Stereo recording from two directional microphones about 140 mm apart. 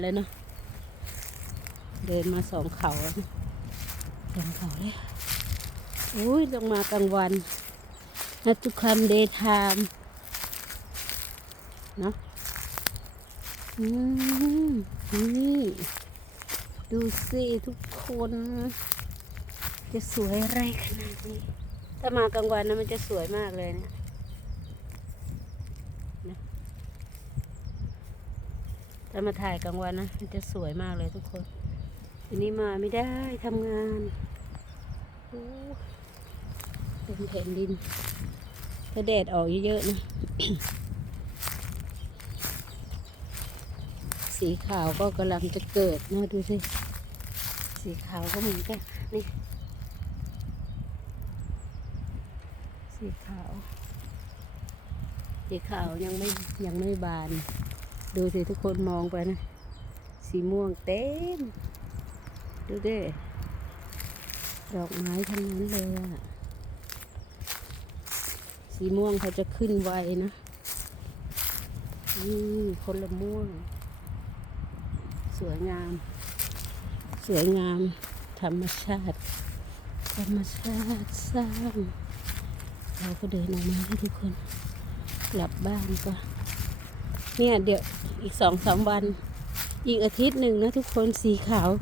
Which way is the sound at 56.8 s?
30° right (ahead or behind).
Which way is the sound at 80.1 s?
25° left (ahead or behind).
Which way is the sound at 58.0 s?
15° right (ahead or behind).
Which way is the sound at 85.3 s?
35° right (ahead or behind).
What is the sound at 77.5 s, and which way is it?
Speech, 40° right (ahead or behind).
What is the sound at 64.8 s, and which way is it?
Speech, 10° right (ahead or behind).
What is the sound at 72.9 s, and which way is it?
Speech, 15° right (ahead or behind).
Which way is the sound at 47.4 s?
Centre (ahead or behind).